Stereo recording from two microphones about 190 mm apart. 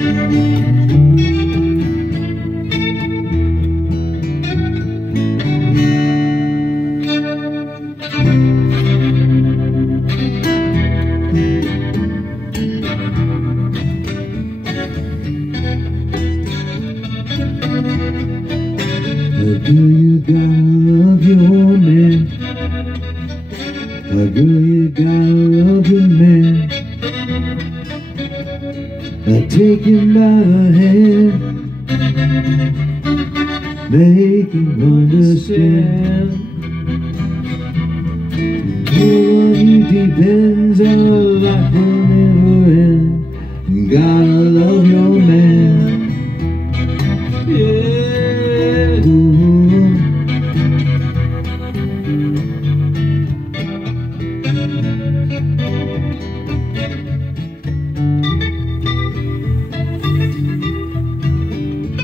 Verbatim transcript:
Girl, you gotta love your man. Girl, you gotta love your man. Take him by the hand, make him understand. All of you depends on a life will never end. You gotta love your man. Yeah. Ooh.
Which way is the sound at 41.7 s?
50° left (ahead or behind).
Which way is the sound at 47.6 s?
50° left (ahead or behind).